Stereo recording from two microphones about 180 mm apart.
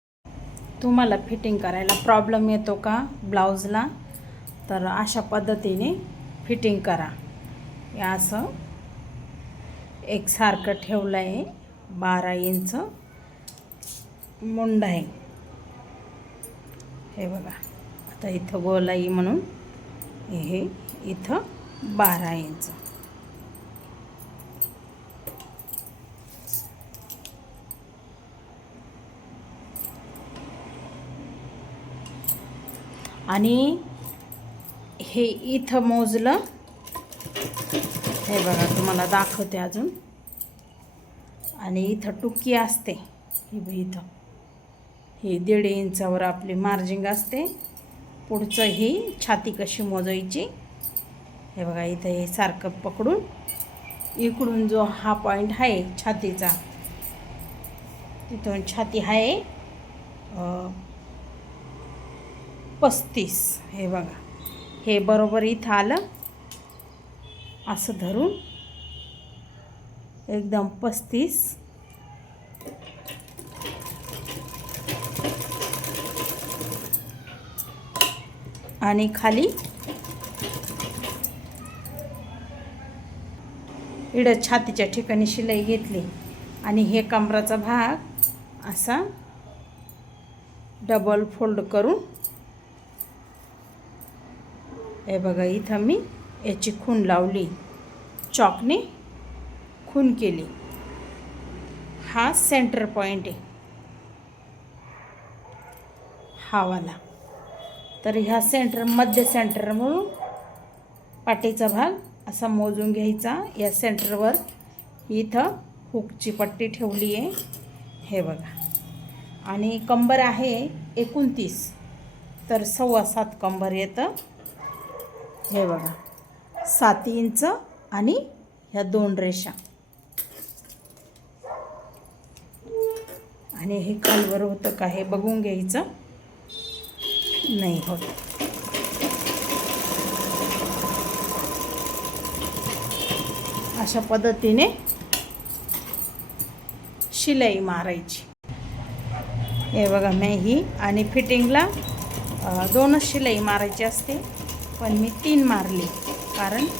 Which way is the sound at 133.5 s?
10° right (ahead or behind).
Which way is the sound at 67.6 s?
10° left (ahead or behind).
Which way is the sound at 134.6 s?
Centre (ahead or behind).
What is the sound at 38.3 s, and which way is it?
Speech, 5° left (ahead or behind).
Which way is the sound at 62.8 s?
Centre (ahead or behind).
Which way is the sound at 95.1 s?
Centre (ahead or behind).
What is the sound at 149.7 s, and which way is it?
A woman's voice, centre (ahead or behind).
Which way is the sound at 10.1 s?
10° left (ahead or behind).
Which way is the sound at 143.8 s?
10° right (ahead or behind).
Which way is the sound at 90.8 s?
Centre (ahead or behind).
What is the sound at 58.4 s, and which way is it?
Speech, 5° right (ahead or behind).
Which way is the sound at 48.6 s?
Centre (ahead or behind).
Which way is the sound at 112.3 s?
5° right (ahead or behind).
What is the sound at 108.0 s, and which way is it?
A woman's voice, 5° right (ahead or behind).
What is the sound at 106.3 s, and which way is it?
A woman's voice, 5° left (ahead or behind).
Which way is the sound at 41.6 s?
5° left (ahead or behind).